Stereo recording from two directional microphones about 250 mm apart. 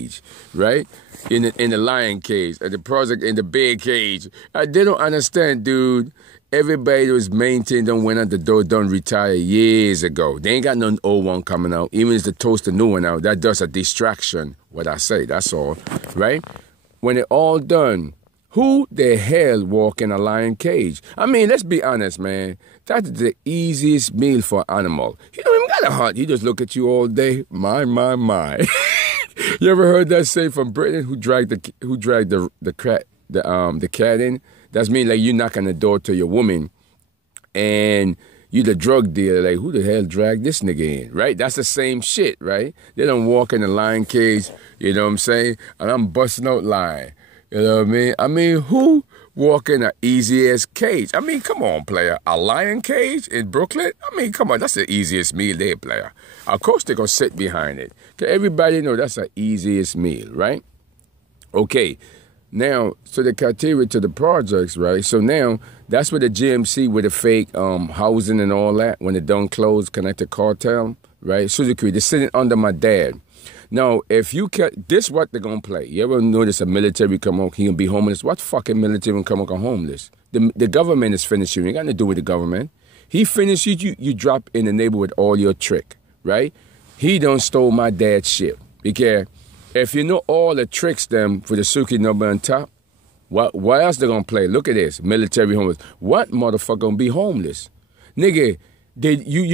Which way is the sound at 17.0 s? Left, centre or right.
Right.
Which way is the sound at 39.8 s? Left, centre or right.
Right.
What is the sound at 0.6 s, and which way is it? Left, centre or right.
Speech, right.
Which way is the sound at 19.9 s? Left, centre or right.
Right.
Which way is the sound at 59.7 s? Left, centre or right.
Right.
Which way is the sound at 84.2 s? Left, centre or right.
Right.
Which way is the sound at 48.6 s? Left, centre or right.
Right.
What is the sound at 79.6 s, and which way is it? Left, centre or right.
Speech, centre.